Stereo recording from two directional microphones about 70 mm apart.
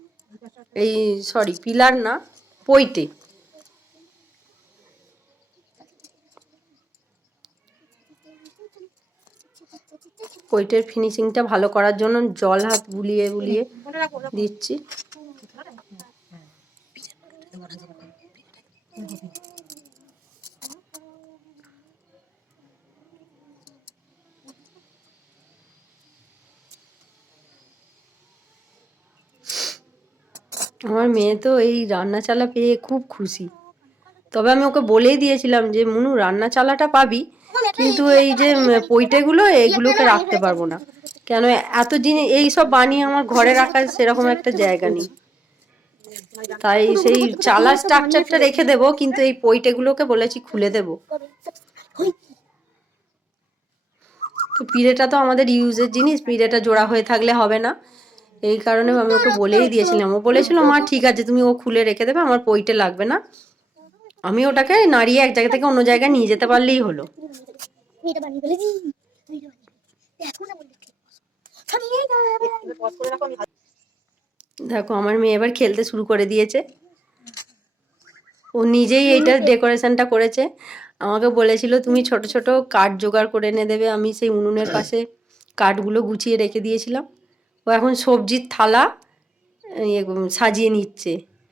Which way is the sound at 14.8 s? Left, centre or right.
Right.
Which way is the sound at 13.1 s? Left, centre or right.
Centre.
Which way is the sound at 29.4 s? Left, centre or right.
Centre.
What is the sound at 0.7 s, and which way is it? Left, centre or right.
Speech, centre.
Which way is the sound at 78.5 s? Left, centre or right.
Centre.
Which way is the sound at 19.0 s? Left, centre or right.
Right.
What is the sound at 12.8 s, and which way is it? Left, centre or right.
Speech, centre.